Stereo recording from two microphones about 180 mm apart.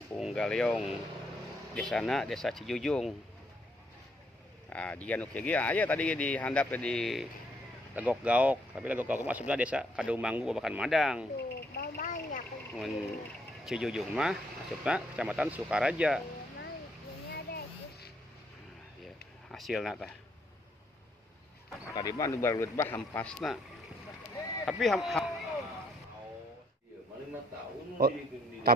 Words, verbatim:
Punggaleong, desana Desa Cijujung. Nah, jika nu kieu aya tadi di handap di Legok Gaok, tapi Legok Gaok mah sebenarnya Desa Kadumanggu Babakan Madang. Mun Cijujung mah asupna Kecamatan Sukaraja. Ya, hasilna tah. Tadi mah nu barulut bah hampasna. Tapi ham, ham oh, iya, tahun oh,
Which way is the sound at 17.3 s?
60° left (ahead or behind).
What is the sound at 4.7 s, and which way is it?
Speech, 10° left (ahead or behind).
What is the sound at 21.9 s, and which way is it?
A man's voice, 20° left (ahead or behind).